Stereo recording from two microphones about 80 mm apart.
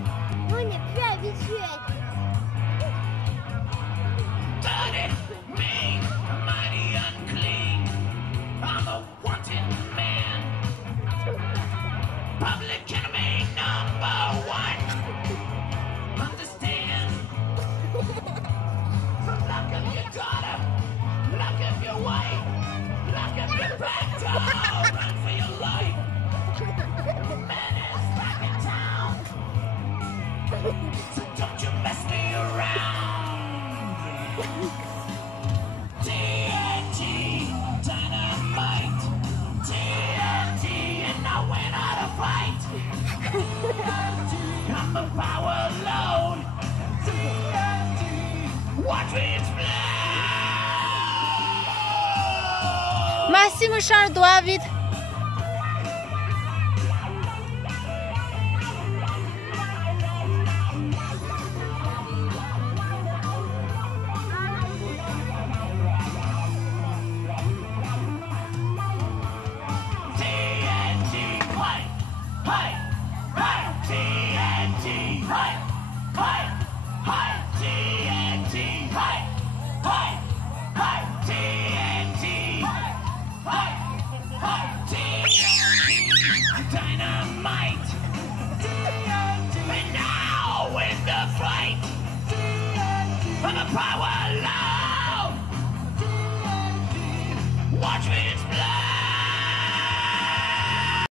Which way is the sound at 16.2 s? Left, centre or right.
Left.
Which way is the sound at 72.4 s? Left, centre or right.
Right.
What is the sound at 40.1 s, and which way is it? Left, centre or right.
Music, right.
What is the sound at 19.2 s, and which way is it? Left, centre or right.
Music, left.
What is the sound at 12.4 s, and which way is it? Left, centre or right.
Music, centre.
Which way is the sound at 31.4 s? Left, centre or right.
Left.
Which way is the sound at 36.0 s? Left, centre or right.
Right.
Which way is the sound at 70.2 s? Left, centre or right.
Centre.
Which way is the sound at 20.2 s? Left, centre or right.
Left.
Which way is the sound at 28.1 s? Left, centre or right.
Left.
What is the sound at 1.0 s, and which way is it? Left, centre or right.
Music, right.